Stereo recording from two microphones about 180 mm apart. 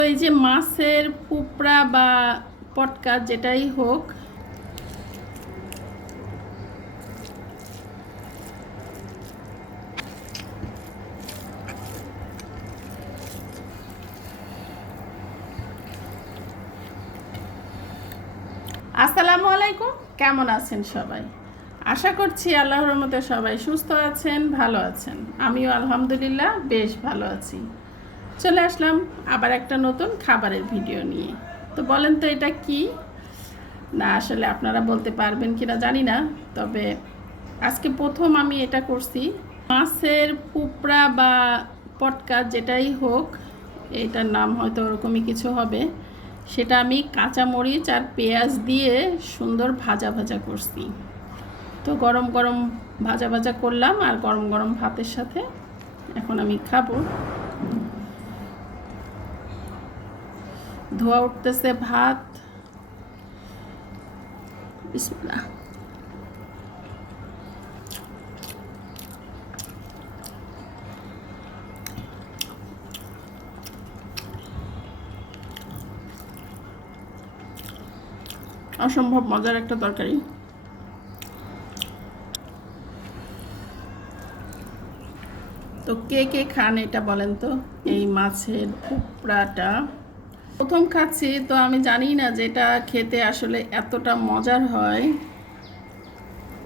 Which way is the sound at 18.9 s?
50° right (ahead or behind).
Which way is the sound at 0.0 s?
40° right (ahead or behind).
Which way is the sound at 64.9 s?
55° right (ahead or behind).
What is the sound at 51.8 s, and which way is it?
Speech, 40° right (ahead or behind).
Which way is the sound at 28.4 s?
45° right (ahead or behind).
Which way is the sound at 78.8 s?
40° right (ahead or behind).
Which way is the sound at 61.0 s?
40° right (ahead or behind).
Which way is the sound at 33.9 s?
45° right (ahead or behind).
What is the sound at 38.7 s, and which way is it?
A woman's voice, 45° right (ahead or behind).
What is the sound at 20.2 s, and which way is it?
A woman's voice, 50° right (ahead or behind).